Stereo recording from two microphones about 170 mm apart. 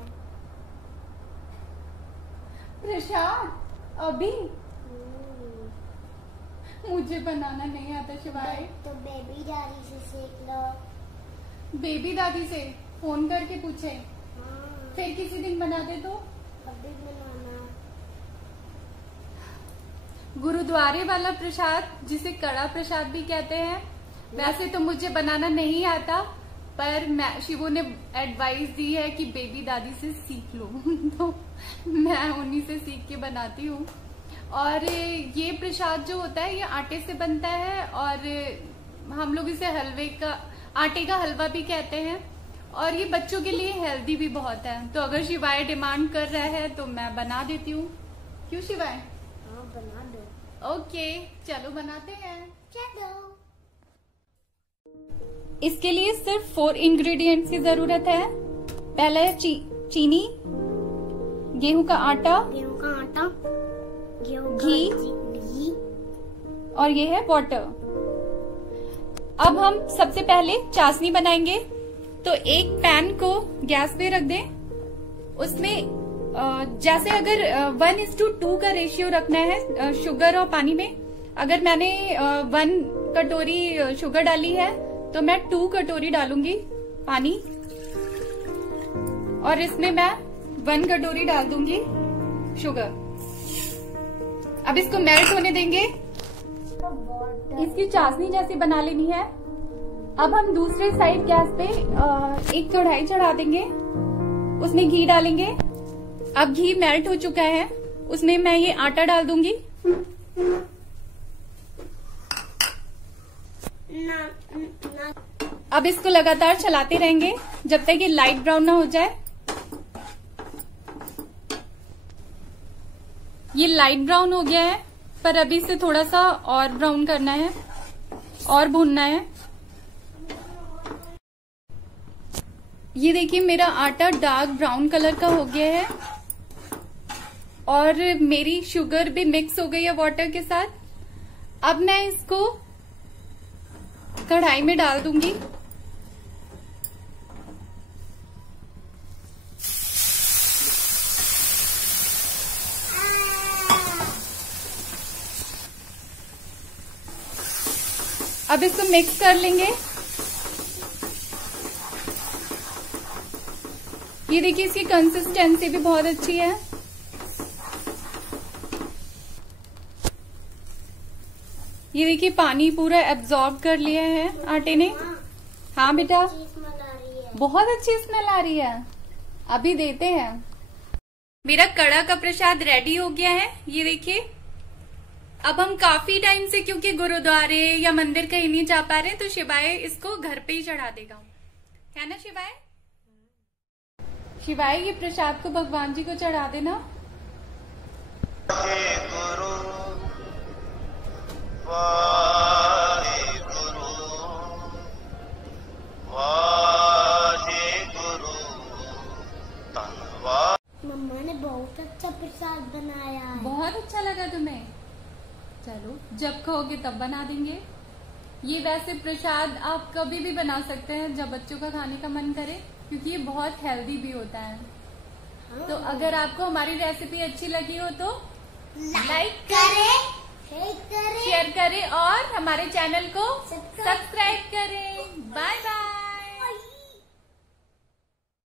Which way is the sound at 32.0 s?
5° left (ahead or behind).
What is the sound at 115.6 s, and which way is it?
A woman's voice, centre (ahead or behind).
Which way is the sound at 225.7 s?
20° left (ahead or behind).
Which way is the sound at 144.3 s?
Centre (ahead or behind).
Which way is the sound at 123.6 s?
5° right (ahead or behind).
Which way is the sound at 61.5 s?
5° left (ahead or behind).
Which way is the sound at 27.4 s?
25° left (ahead or behind).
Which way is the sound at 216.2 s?
20° left (ahead or behind).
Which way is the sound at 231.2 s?
10° left (ahead or behind).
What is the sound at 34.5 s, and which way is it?
A woman's voice, centre (ahead or behind).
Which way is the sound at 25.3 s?
25° left (ahead or behind).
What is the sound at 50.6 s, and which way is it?
A woman's voice, centre (ahead or behind).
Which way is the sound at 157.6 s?
Centre (ahead or behind).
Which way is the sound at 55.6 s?
5° left (ahead or behind).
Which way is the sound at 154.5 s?
Centre (ahead or behind).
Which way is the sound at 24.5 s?
10° left (ahead or behind).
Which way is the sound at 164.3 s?
Centre (ahead or behind).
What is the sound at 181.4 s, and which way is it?
A woman's voice, 5° left (ahead or behind).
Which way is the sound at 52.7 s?
25° left (ahead or behind).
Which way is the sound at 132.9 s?
Centre (ahead or behind).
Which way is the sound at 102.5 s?
15° left (ahead or behind).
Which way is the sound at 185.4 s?
Centre (ahead or behind).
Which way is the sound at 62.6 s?
90° left.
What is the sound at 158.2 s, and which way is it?
Speech, centre (ahead or behind).